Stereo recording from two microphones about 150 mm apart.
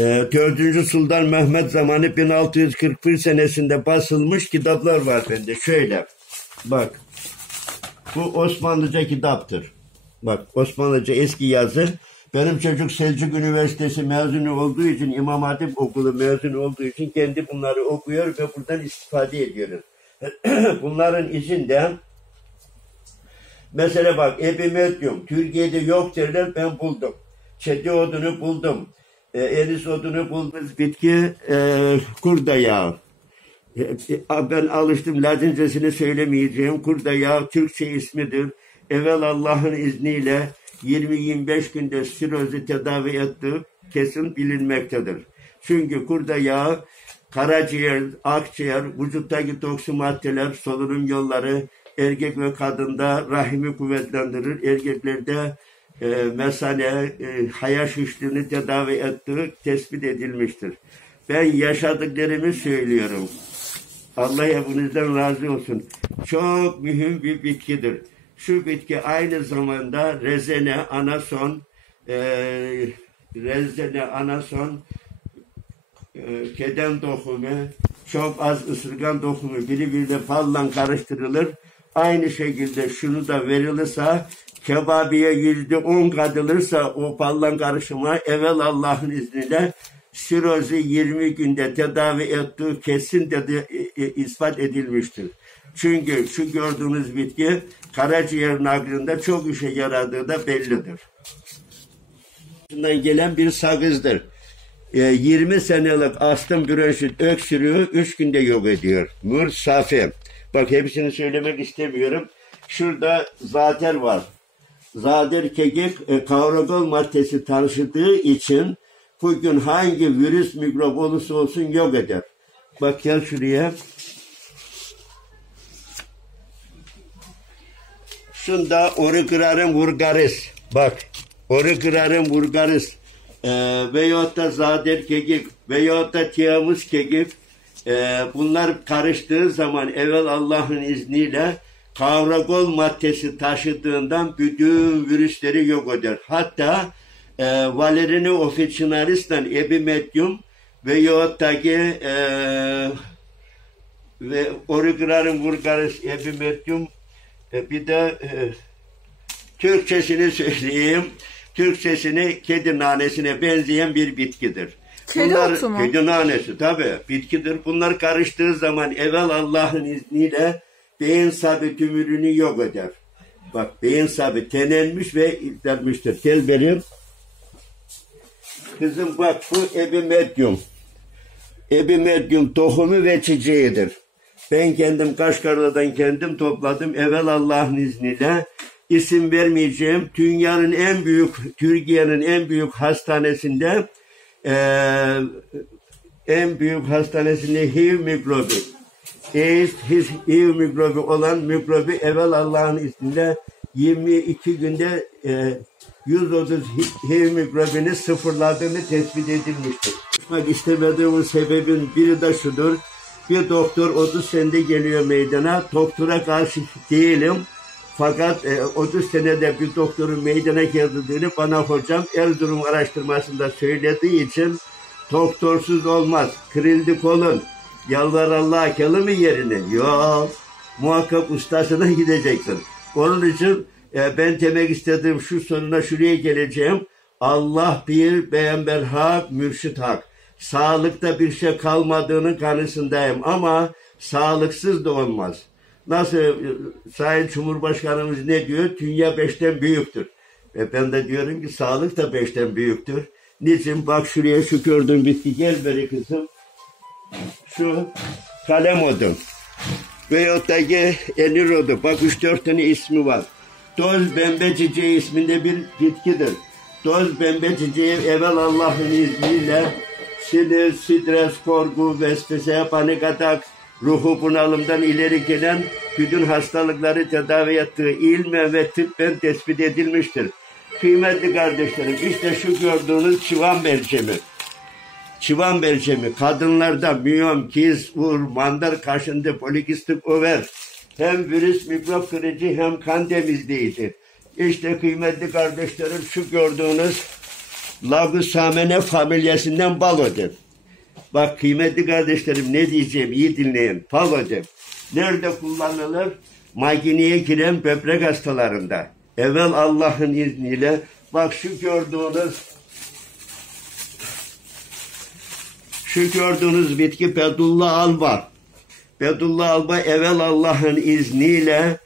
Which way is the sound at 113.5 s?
20° left (ahead or behind).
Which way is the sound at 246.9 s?
Centre (ahead or behind).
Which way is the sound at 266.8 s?
55° left (ahead or behind).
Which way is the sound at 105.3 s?
90° left.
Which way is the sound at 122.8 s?
20° left (ahead or behind).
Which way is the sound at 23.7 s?
15° left (ahead or behind).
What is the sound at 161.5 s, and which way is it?
A man's voice, 30° left (ahead or behind).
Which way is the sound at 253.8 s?
20° left (ahead or behind).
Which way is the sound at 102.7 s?
65° left (ahead or behind).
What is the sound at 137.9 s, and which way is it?
Speech, 30° left (ahead or behind).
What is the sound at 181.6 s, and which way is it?
A man's voice, 60° right (ahead or behind).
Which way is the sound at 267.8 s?
30° left (ahead or behind).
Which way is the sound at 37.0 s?
25° left (ahead or behind).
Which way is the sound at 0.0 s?
65° left (ahead or behind).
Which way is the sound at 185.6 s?
Centre (ahead or behind).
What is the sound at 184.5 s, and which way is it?
A man's voice, 55° right (ahead or behind).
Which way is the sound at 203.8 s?
20° left (ahead or behind).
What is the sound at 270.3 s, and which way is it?
Speech, 30° left (ahead or behind).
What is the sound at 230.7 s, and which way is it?
Speech, 15° left (ahead or behind).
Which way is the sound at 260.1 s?
75° left (ahead or behind).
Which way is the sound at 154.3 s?
20° left (ahead or behind).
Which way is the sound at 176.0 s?
55° left (ahead or behind).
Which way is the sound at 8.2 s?
45° left (ahead or behind).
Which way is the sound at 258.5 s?
70° left (ahead or behind).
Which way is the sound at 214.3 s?
10° left (ahead or behind).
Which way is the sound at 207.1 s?
15° left (ahead or behind).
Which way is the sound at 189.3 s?
15° left (ahead or behind).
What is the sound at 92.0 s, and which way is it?
A man's voice, 5° left (ahead or behind).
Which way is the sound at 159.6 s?
20° left (ahead or behind).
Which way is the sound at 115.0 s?
35° left (ahead or behind).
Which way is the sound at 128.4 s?
70° left (ahead or behind).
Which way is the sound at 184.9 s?
35° right (ahead or behind).